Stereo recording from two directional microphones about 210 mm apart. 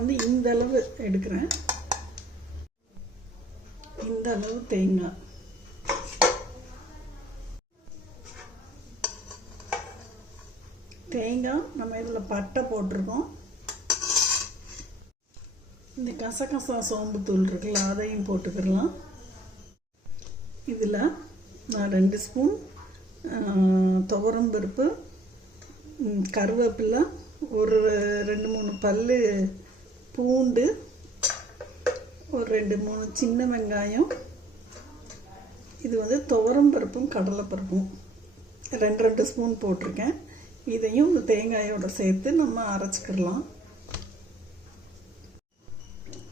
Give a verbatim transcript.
வந்து இந்த அளவு எடுக்கிறேன். இந்த அளவு தேங்காய் தேங்காய் நம்ம இதில் பட்டை போட்டிருக்கோம். இந்த கசகசா சோம்புத்தூள் இருக்குல்ல, அதையும் போட்டுக்கிடலாம். இதில் நான் ரெண்டு ஸ்பூன் துவரம் பருப்பு, கருவேப்பிலை, ஒரு ரெண்டு மூணு பல் பூண்டு, ஒரு ரெண்டு மூணு சின்ன வெங்காயம். இது வந்து துவரம் பருப்பும் கடலைப்பருப்பும் ரெண்டு ரெண்டு ஸ்பூன் போட்டிருக்கேன். இதையும் இந்த தேங்காயோடு சேர்த்து நம்ம அரைச்சிக்கிடலாம்.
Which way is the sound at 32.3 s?
40° right (ahead or behind).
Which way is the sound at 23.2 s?
45° right (ahead or behind).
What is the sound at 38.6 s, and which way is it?
Speech, 40° right (ahead or behind).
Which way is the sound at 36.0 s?
40° right (ahead or behind).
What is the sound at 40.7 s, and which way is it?
Speech, 40° right (ahead or behind).